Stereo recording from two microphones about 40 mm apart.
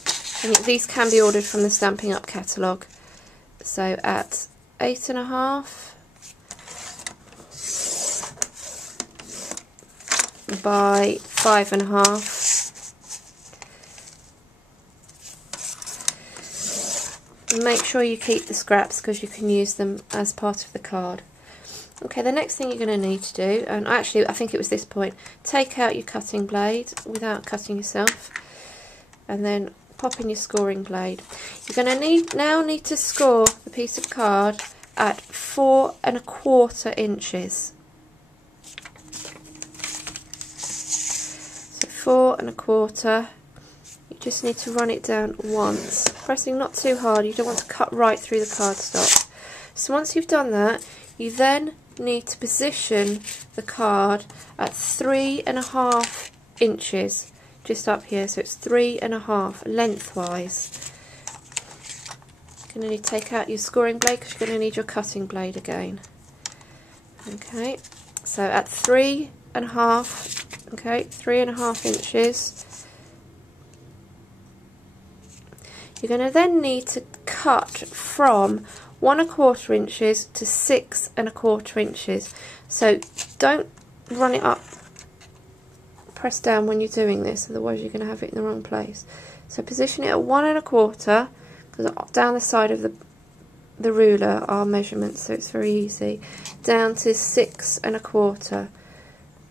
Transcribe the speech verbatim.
And these can be ordered from the Stampin' Up catalogue. So at eight and a half by five and a half. Make sure you keep the scraps because you can use them as part of the card. Okay, the next thing you're going to need to do, and actually I think it was this point, take out your cutting blade without cutting yourself, and then pop in your scoring blade. You're going to need now need to score the piece of card at four and a quarter inches. So four and a quarter. You just need to run it down once, pressing not too hard. You don't want to cut right through the cardstock. So once you've done that, you then need to position the card at three and a half inches, just up here. So it's three and a half lengthwise. You're going to need to take out your scoring blade because you're going to need your cutting blade again. Okay, so at three and a half, okay, three and a half inches. You're going to then need to cut from one and a quarter inches to six and a quarter inches. So don't run it up, press down when you're doing this, otherwise you're going to have it in the wrong place. So position it at one and a quarter, because down the side of the the ruler are measurements, so it's very easy. Down to six and a quarter.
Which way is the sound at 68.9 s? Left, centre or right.
Left.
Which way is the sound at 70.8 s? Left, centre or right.
Left.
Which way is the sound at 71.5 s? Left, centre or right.
Centre.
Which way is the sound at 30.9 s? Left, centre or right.
Left.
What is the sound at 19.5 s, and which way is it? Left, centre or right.
Speech, left.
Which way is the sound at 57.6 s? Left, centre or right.
Centre.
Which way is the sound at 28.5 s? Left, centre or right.
Left.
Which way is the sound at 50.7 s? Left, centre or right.
Left.